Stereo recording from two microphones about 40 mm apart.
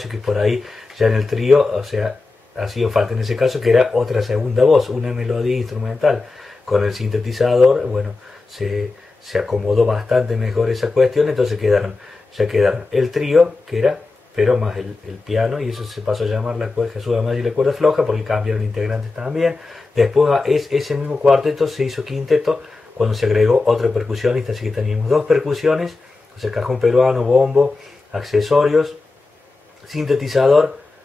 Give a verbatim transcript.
que por ahí ya en el trío, o sea, hacía falta en ese caso que era otra segunda voz, una melodía instrumental. Con el sintetizador, bueno, se, se acomodó bastante mejor esa cuestión, entonces quedaron, ya quedaron el trío, que era, pero más el, el piano, y eso se pasó a llamar la cuerda Jesús Amaya y la cuerda floja, porque cambiaron integrantes también. Después es, ese mismo cuarteto se hizo quinteto cuando se agregó otra percusionista, así que teníamos dos percusiones, o sea, cajón peruano, bombo, accesorios, sintetizador,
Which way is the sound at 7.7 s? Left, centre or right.
Centre.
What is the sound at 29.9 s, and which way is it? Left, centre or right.
Speech, centre.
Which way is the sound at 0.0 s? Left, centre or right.
Centre.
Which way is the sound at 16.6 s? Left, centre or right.
Centre.